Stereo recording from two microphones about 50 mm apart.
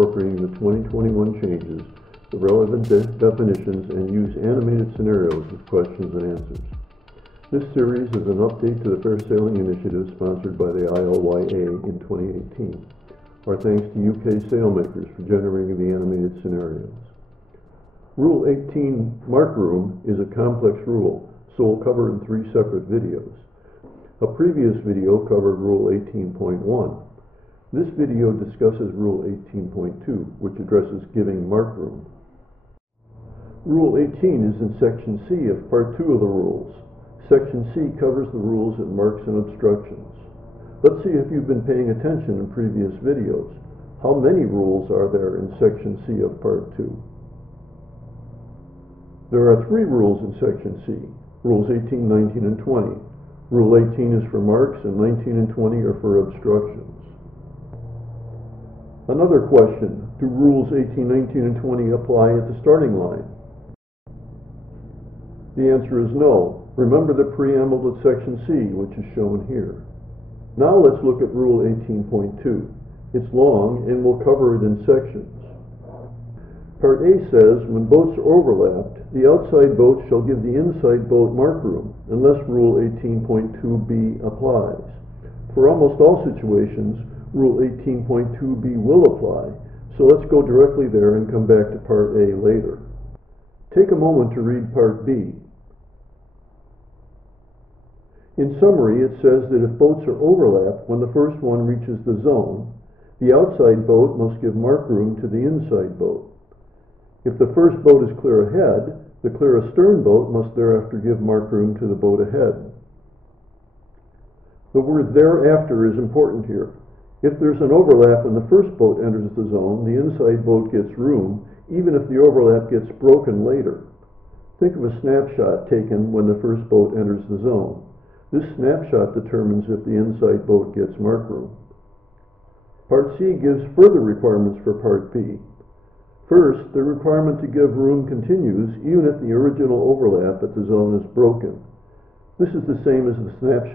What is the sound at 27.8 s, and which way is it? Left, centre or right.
Speech, right.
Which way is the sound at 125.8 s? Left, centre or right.
Right.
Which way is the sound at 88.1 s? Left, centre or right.
Right.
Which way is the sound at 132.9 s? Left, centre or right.
Centre.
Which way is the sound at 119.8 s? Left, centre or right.
Right.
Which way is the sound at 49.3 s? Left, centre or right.
Right.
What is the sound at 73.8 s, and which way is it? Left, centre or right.
A man's voice, right.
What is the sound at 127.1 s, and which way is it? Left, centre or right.
Speech, right.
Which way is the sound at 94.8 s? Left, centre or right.
Right.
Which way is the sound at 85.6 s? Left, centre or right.
Right.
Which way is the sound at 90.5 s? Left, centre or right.
Right.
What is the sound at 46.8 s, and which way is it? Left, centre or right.
Speech, right.